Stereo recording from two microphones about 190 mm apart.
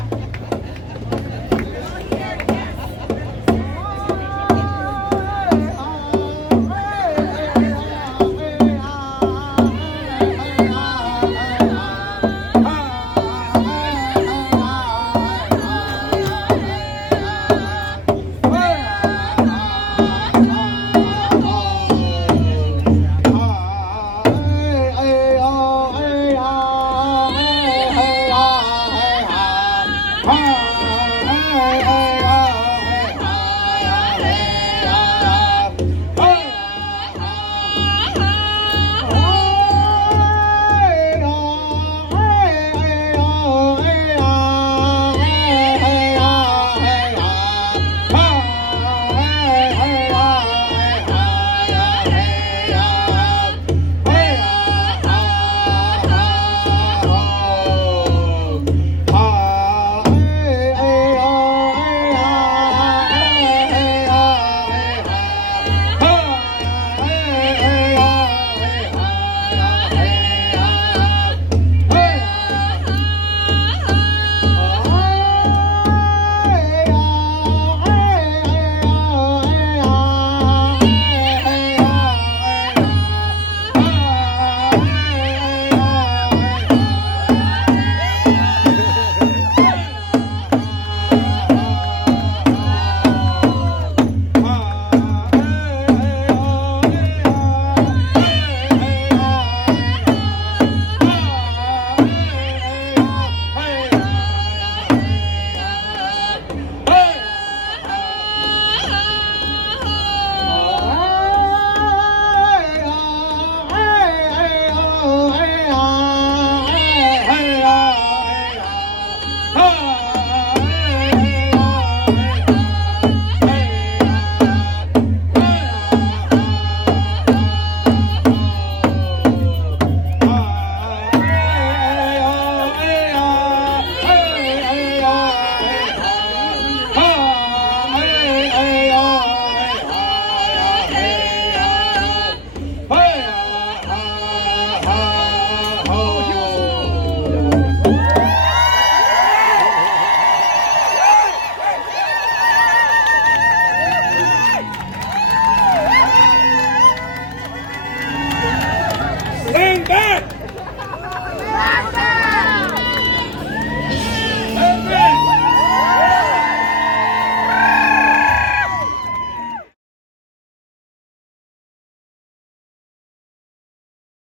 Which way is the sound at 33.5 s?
40° left (ahead or behind).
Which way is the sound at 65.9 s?
45° left (ahead or behind).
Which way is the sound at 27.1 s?
30° left (ahead or behind).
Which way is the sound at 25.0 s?
40° left (ahead or behind).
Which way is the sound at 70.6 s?
45° left (ahead or behind).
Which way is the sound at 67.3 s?
45° left (ahead or behind).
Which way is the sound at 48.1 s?
40° left (ahead or behind).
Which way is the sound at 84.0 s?
45° left (ahead or behind).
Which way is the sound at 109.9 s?
40° left (ahead or behind).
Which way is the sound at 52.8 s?
40° left (ahead or behind).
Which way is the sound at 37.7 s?
40° left (ahead or behind).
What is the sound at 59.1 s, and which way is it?
Music, 40° left (ahead or behind).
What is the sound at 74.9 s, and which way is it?
Music, 40° left (ahead or behind).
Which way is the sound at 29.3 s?
30° left (ahead or behind).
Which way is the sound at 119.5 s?
40° left (ahead or behind).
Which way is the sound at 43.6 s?
40° left (ahead or behind).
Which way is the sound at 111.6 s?
40° left (ahead or behind).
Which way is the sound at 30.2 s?
35° left (ahead or behind).